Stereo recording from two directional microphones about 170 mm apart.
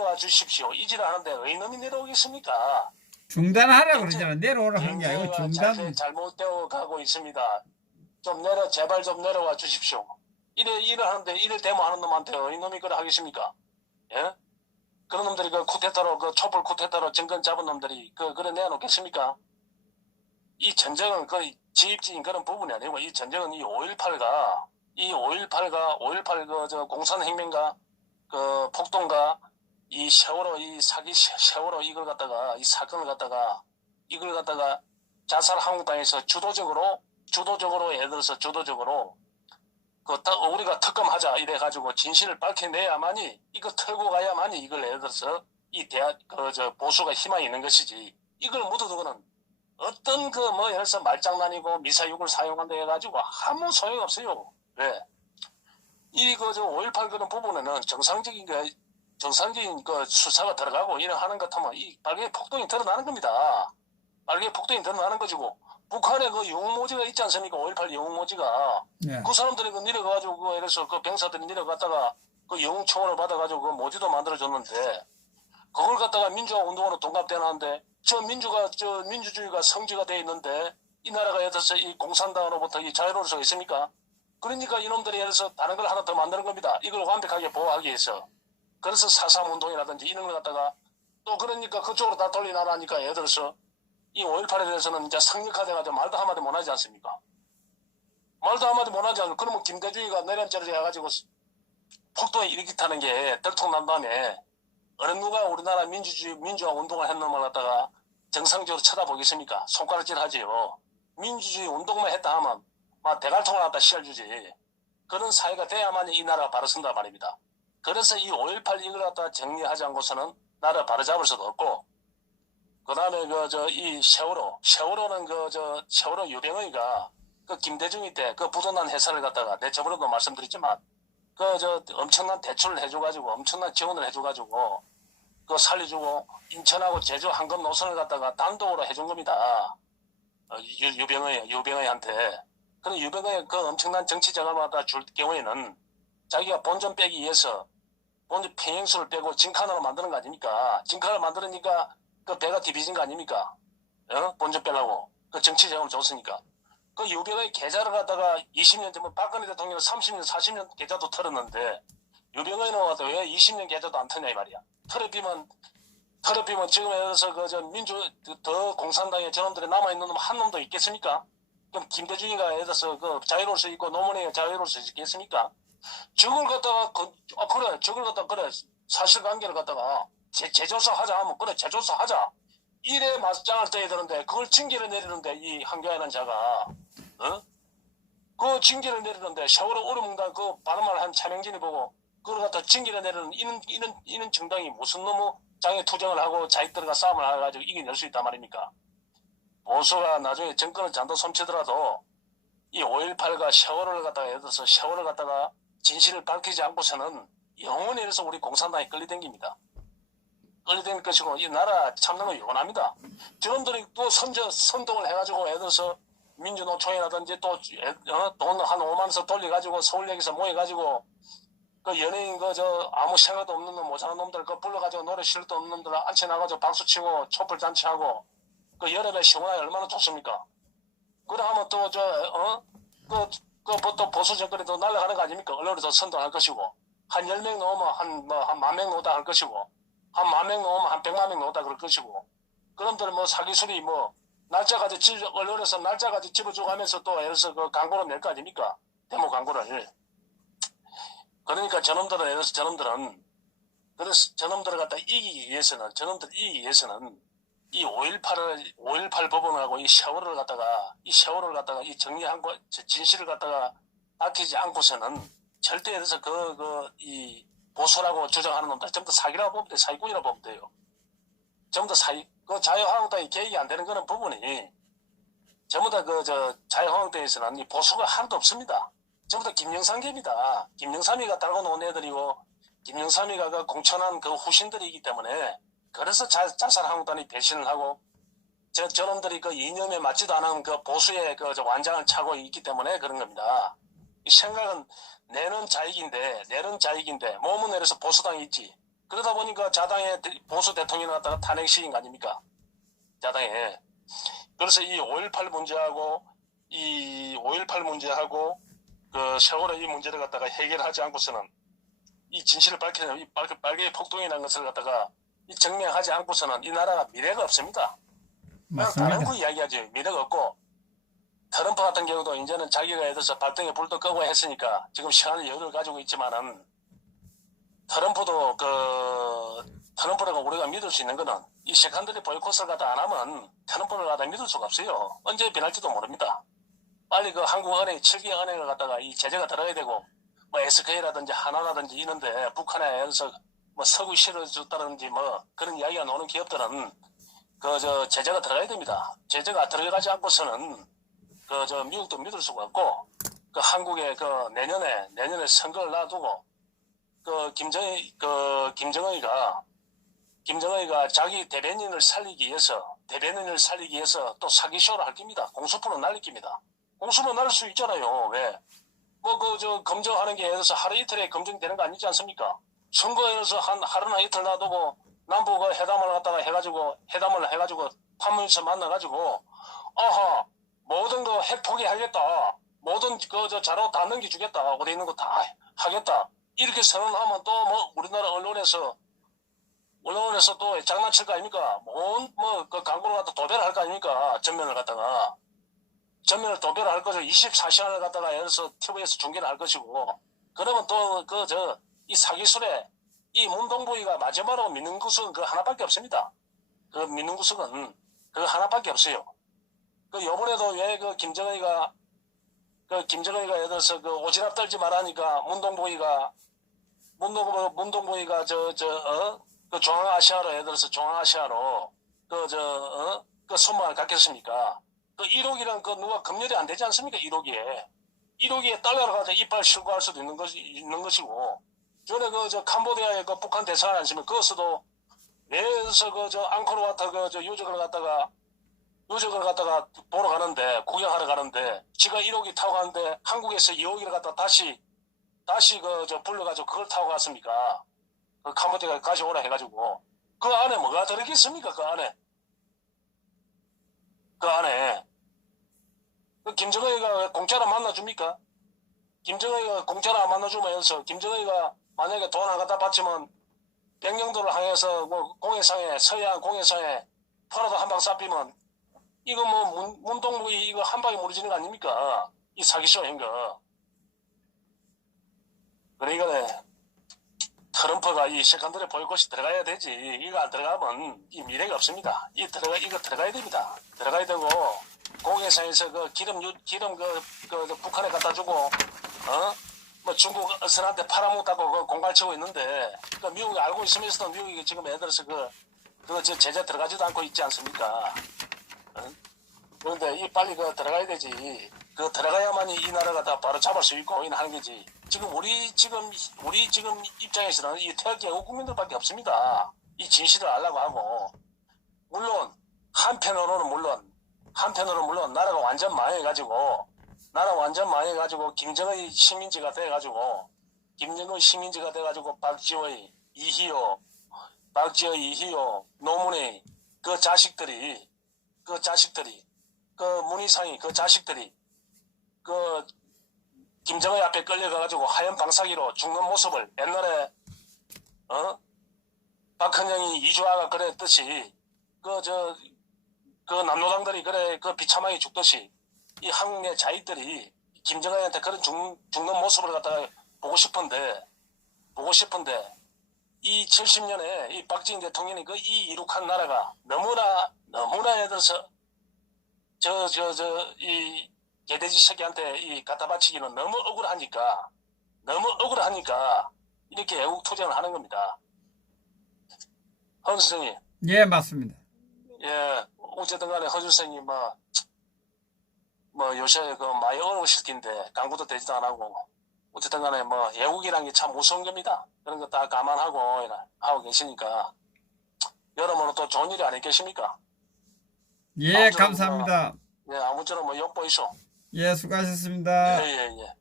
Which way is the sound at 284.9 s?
25° left (ahead or behind).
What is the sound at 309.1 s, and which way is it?
Speech, 25° left (ahead or behind).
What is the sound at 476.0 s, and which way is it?
Speech, 25° left (ahead or behind).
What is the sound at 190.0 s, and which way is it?
Speech, 25° left (ahead or behind).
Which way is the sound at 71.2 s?
25° left (ahead or behind).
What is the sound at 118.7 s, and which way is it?
A man's voice, 25° left (ahead or behind).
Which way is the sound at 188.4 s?
25° left (ahead or behind).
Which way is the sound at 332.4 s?
25° left (ahead or behind).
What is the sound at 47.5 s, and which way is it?
A man's voice, 25° left (ahead or behind).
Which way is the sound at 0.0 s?
25° left (ahead or behind).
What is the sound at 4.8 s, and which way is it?
Speech, 25° left (ahead or behind).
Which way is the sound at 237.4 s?
25° left (ahead or behind).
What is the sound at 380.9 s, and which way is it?
Speech, 25° left (ahead or behind).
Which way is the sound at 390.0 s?
25° left (ahead or behind).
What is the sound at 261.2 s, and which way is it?
A man's voice, 25° left (ahead or behind).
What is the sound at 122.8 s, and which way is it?
A man's voice, 25° left (ahead or behind).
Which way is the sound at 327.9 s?
25° left (ahead or behind).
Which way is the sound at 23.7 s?
25° left (ahead or behind).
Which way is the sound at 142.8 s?
25° left (ahead or behind).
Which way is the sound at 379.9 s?
25° left (ahead or behind).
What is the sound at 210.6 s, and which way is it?
Speech, 25° left (ahead or behind).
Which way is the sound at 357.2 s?
25° left (ahead or behind).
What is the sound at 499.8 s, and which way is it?
Speech, 25° left (ahead or behind).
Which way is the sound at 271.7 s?
25° left (ahead or behind).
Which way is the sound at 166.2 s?
25° left (ahead or behind).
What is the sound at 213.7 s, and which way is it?
A man's voice, 25° left (ahead or behind).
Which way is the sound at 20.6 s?
25° left (ahead or behind).